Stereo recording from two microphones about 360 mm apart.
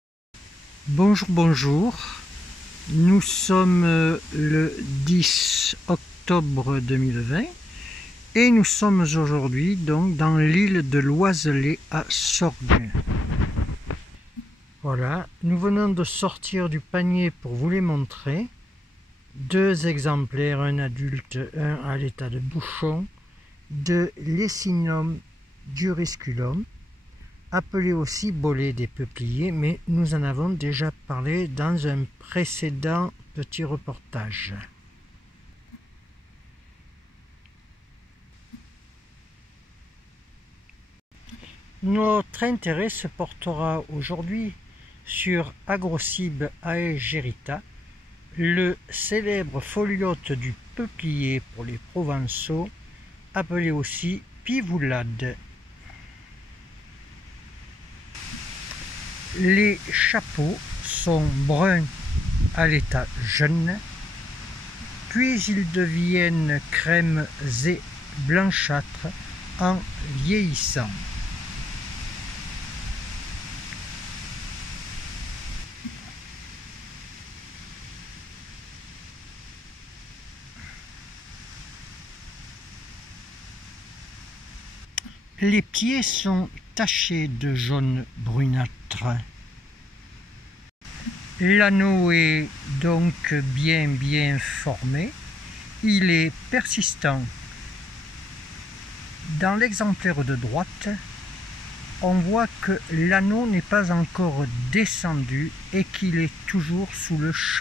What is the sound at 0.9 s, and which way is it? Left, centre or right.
Speech, centre.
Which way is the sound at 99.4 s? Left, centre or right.
Centre.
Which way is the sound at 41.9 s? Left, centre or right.
Centre.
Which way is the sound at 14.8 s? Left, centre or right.
Centre.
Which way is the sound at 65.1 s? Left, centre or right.
Centre.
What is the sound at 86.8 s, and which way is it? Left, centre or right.
Speech, centre.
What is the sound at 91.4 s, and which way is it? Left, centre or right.
Speech, centre.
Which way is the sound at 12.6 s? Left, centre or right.
Left.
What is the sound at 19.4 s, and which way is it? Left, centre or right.
Speech, centre.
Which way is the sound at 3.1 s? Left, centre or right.
Centre.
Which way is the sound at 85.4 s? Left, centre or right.
Centre.